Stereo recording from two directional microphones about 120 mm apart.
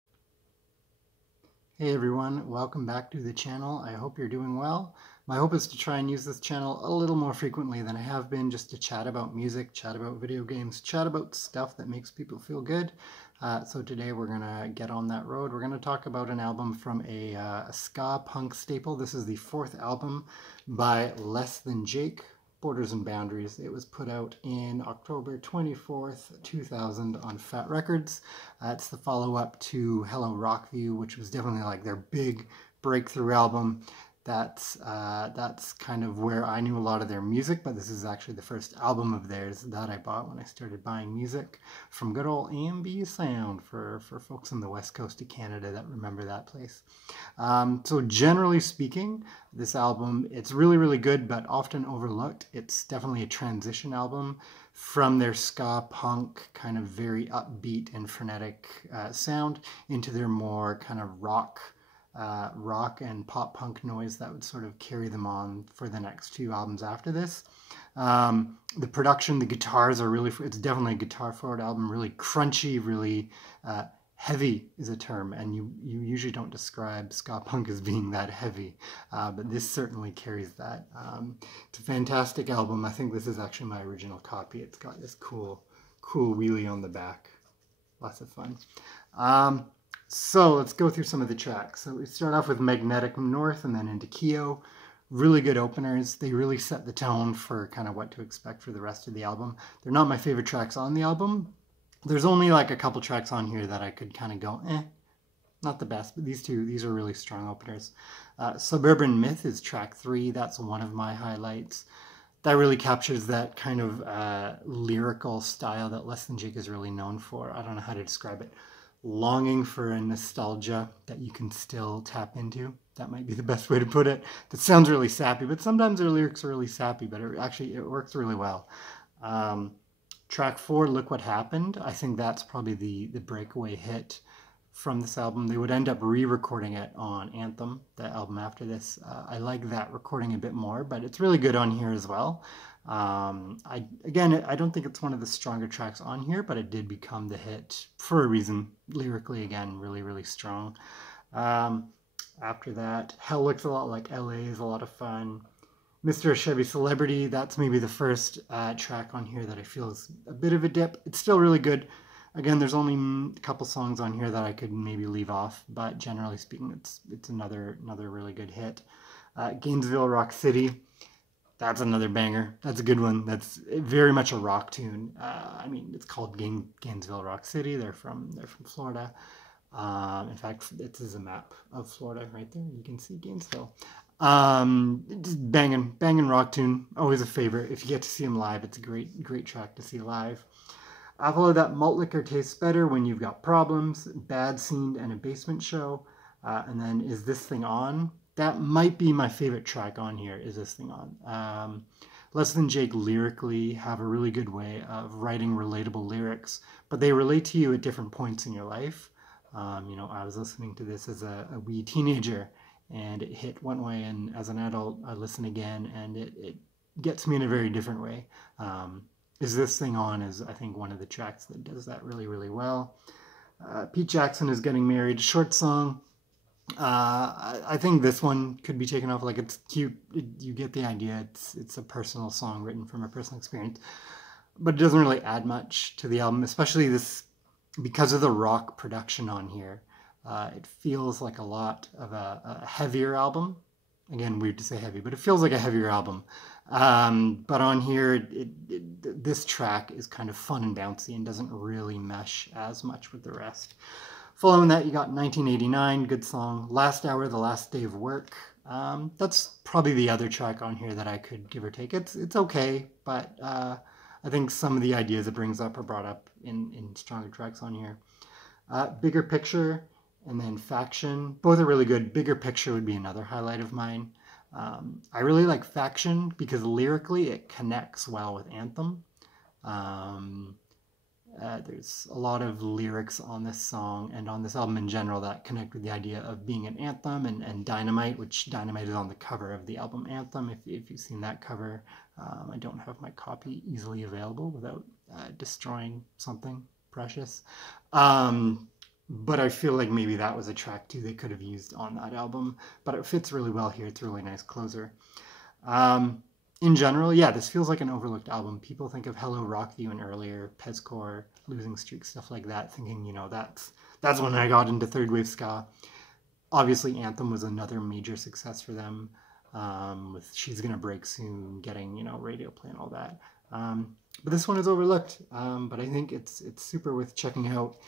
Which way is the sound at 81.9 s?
50° right (ahead or behind).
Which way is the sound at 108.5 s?
10° right (ahead or behind).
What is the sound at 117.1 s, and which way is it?
Speech, 25° right (ahead or behind).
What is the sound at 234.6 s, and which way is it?
Speech, 20° right (ahead or behind).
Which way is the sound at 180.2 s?
30° right (ahead or behind).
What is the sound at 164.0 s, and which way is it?
Speech, 25° right (ahead or behind).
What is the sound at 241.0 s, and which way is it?
Speech, 10° right (ahead or behind).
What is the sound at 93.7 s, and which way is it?
Speech, 20° right (ahead or behind).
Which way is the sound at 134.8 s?
20° right (ahead or behind).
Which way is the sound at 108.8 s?
20° right (ahead or behind).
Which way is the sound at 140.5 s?
25° right (ahead or behind).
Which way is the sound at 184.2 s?
15° right (ahead or behind).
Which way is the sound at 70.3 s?
15° right (ahead or behind).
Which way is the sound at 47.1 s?
15° right (ahead or behind).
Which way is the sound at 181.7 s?
30° right (ahead or behind).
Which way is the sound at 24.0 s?
35° right (ahead or behind).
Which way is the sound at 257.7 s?
15° right (ahead or behind).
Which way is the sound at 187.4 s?
25° right (ahead or behind).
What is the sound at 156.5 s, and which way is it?
Speech, 15° right (ahead or behind).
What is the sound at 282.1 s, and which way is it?
Speech, 20° right (ahead or behind).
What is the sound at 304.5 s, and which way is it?
Speech, 15° right (ahead or behind).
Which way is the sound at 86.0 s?
55° right (ahead or behind).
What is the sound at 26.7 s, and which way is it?
Speech, 20° right (ahead or behind).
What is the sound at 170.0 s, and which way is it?
Speech, 25° right (ahead or behind).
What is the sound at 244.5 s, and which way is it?
Speech, 20° right (ahead or behind).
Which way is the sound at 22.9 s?
40° right (ahead or behind).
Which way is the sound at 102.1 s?
15° right (ahead or behind).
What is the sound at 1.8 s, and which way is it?
Speech, 20° right (ahead or behind).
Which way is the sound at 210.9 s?
30° right (ahead or behind).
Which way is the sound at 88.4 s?
20° right (ahead or behind).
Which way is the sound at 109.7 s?
25° right (ahead or behind).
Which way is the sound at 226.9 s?
20° right (ahead or behind).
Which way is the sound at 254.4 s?
10° right (ahead or behind).